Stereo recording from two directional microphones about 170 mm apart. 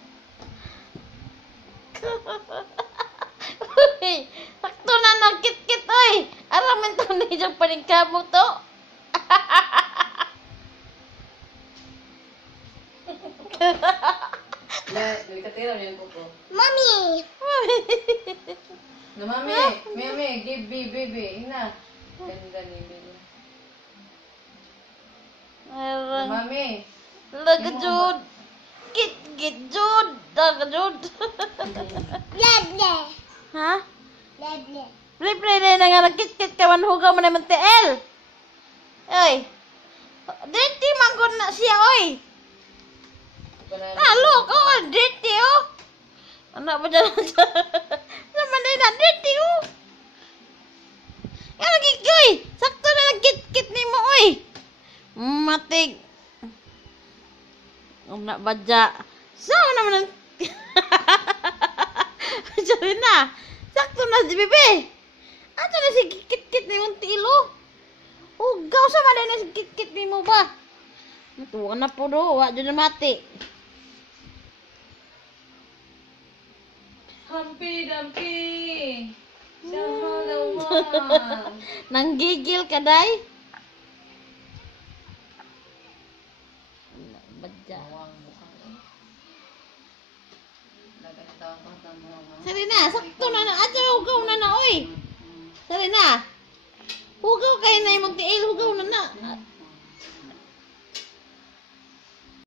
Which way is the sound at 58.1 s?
5° right (ahead or behind).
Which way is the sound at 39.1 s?
Centre (ahead or behind).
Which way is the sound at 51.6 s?
Centre (ahead or behind).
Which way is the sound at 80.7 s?
20° left (ahead or behind).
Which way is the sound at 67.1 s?
20° left (ahead or behind).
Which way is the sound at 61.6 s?
Centre (ahead or behind).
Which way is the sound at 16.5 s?
60° left (ahead or behind).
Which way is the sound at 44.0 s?
Centre (ahead or behind).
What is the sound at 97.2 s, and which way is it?
A child's voice, 35° left (ahead or behind).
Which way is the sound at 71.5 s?
20° left (ahead or behind).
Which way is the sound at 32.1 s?
10° left (ahead or behind).